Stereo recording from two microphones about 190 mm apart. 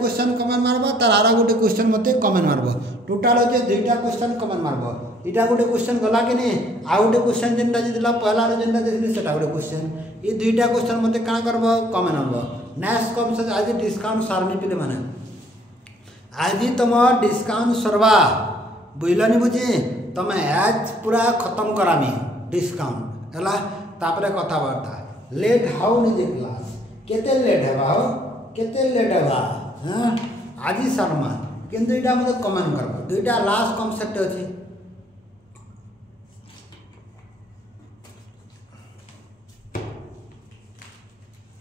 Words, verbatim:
question comment मारबो तार आरा गोटे क्वेश्चन मते कमेंट मारबो टोटल होचे दुईटा क्वेश्चन कमेंट मारबो इटा गोटे क्वेश्चन गला कि नहीं आ गोटे क्वेश्चन जेनटा दिला पहला रे जेनटा दिली सेटा गोटे क्वेश्चन ई दुईटा क्वेश्चन मते का करबो कमेंट मारबो नेक्स्ट कम से आज डिस्काउंट सारनी पिले माने आज तुम डिस्काउंट सरवा बुझलनी बुझी तुम आज पूरा खत्म करामी डिस्काउंट है तापर कथबार्ता लेट हाउ निजे क्लास केते लेट है हो केते लेट है हाँ आज शर्मा किंतु इटा मते कमेंट करबो दुईटा लास्ट कॉन्सेप्ट अछि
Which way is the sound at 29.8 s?
25° left (ahead or behind).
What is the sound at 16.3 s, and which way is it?
A man's voice, centre (ahead or behind).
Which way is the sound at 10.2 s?
5° right (ahead or behind).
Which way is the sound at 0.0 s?
55° right (ahead or behind).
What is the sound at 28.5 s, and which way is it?
A woman's voice, 35° left (ahead or behind).